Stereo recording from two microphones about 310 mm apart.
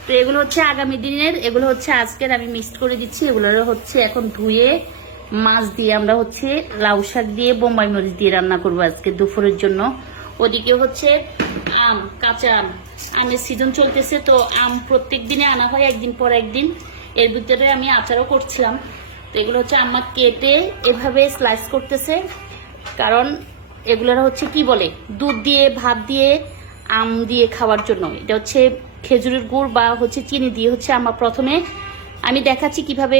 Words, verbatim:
তো এগুলো হচ্ছে আগামী দিনের, এগুলো হচ্ছে আজকের আমি মিক্সড করে দিচ্ছি। এগুলো হচ্ছে এখন ধুয়ে মাছ দিয়ে আমরা হচ্ছে লাউ শাক দিয়ে বোম্বাই মরিচ দিয়ে রান্না করবো আজকে দুপুরের জন্য। ওদিকে হচ্ছে আম, কাঁচা আম, আমের সিজন চলতেছে, তো আম প্রত্যেক দিনে আনা হয় একদিন পর একদিন। এর ভিতরে আমি আচারও করছিলাম। তো এগুলো হচ্ছে আমার কেটে এভাবে স্লাইস করতেছে, কারণ এগুলোর হচ্ছে কি বলে দুধ দিয়ে ভাত দিয়ে আম দিয়ে খাওয়ার জন্য। এটা হচ্ছে খেজুরের গুড় বা হচ্ছে চিনি দিয়ে হচ্ছে আমার প্রথমে আমি দেখাচ্ছি কিভাবে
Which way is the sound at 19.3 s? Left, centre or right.
Centre.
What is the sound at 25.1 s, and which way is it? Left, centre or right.
A woman's voice, centre.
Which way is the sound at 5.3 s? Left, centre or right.
Centre.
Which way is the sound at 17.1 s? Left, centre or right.
Centre.